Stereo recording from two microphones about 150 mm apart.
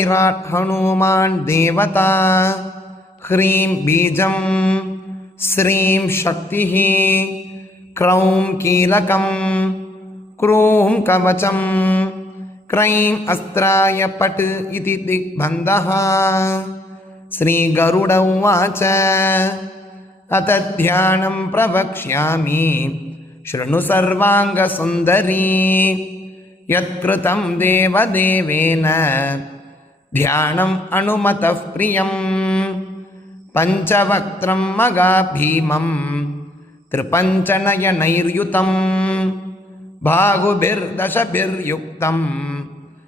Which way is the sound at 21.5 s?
15° left (ahead or behind).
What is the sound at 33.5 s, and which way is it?
Mantra, 15° left (ahead or behind).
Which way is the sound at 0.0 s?
20° left (ahead or behind).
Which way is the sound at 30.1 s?
15° left (ahead or behind).